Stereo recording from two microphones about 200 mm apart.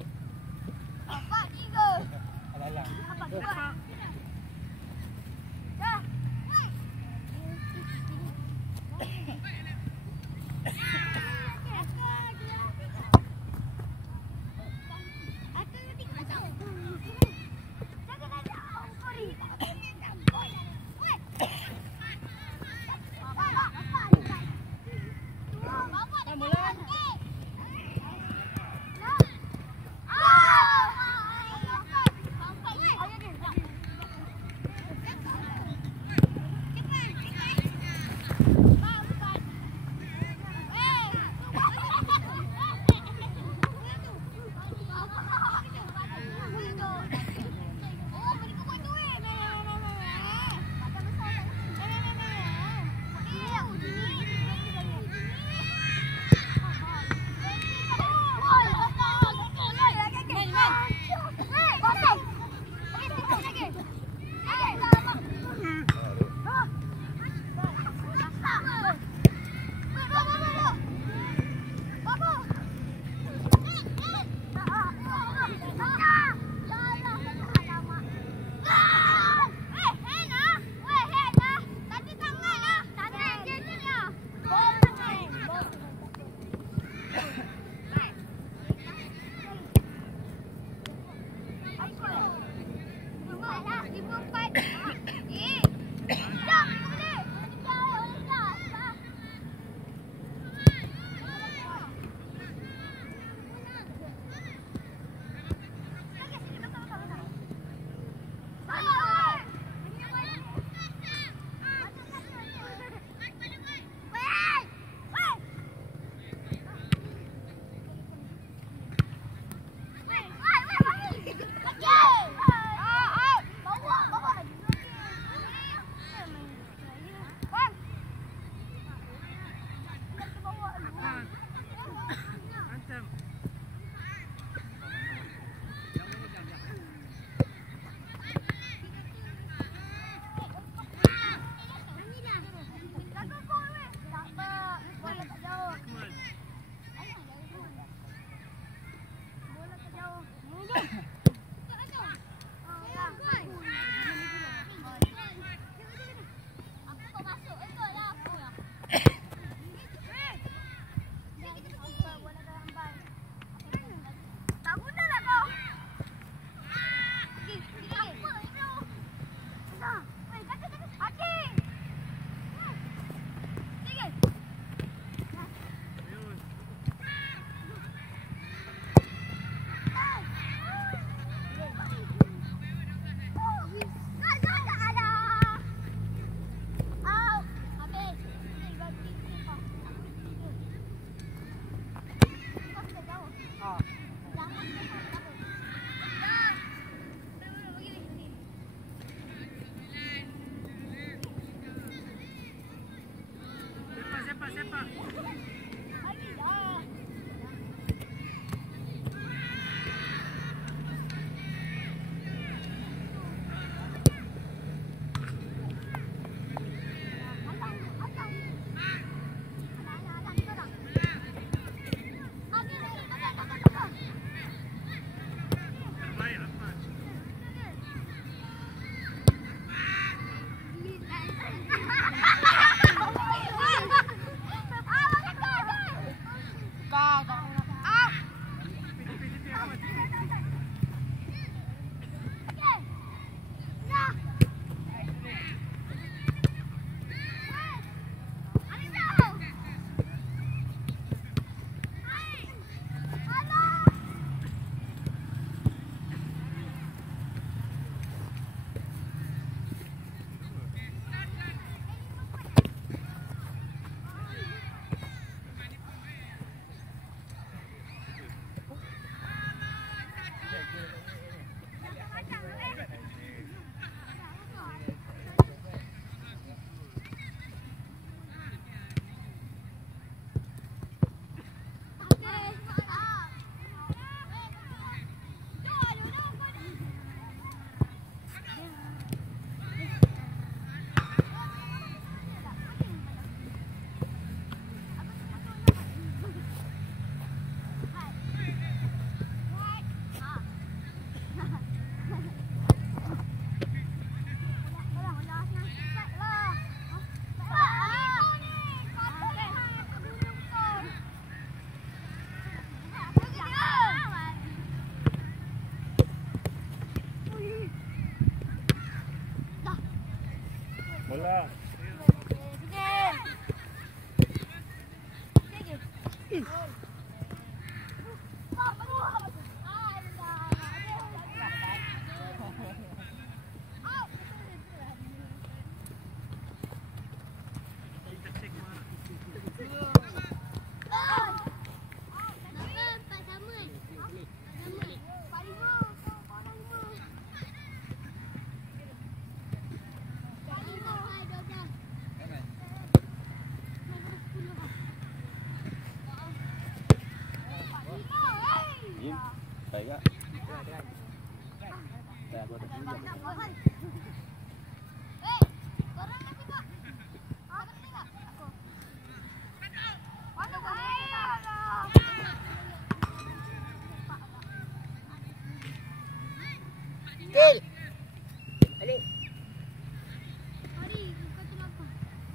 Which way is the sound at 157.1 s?
20° right (ahead or behind).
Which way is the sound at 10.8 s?
55° left (ahead or behind).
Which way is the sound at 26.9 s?
25° left (ahead or behind).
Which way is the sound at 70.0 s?
15° right (ahead or behind).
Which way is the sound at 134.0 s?
55° left (ahead or behind).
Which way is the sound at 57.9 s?
20° left (ahead or behind).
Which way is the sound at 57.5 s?
55° left (ahead or behind).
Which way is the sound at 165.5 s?
55° left (ahead or behind).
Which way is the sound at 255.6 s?
30° right (ahead or behind).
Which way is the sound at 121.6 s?
20° right (ahead or behind).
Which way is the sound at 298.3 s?
55° left (ahead or behind).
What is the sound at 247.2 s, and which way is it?
Run, 60° left (ahead or behind).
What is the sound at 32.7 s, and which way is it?
Vehicle, 40° left (ahead or behind).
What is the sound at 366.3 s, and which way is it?
Vehicle, 20° left (ahead or behind).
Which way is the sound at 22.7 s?
55° left (ahead or behind).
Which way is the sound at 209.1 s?
55° left (ahead or behind).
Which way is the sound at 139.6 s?
55° left (ahead or behind).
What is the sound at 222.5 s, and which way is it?
Vehicle, 25° right (ahead or behind).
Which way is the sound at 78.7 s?
20° left (ahead or behind).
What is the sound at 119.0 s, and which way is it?
Basketball bounce, centre (ahead or behind).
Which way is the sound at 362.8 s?
15° left (ahead or behind).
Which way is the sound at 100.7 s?
55° left (ahead or behind).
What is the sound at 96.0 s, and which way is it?
Vehicle, 45° left (ahead or behind).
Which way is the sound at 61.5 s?
15° left (ahead or behind).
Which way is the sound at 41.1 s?
40° left (ahead or behind).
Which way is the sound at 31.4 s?
40° left (ahead or behind).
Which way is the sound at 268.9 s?
55° left (ahead or behind).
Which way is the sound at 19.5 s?
35° left (ahead or behind).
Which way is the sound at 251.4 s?
Centre (ahead or behind).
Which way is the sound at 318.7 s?
Centre (ahead or behind).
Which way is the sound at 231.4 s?
10° left (ahead or behind).